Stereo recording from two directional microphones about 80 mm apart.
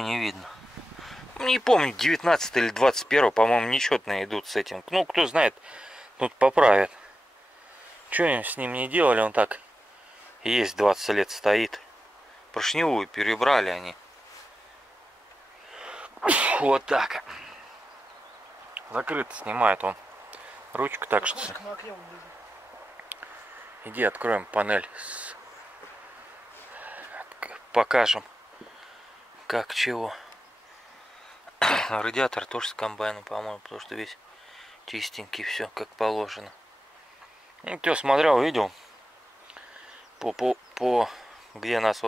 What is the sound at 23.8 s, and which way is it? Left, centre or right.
Speech, right.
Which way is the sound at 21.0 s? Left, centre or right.
Centre.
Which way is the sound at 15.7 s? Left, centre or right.
Centre.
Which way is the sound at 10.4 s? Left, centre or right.
Centre.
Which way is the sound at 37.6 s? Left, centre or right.
Centre.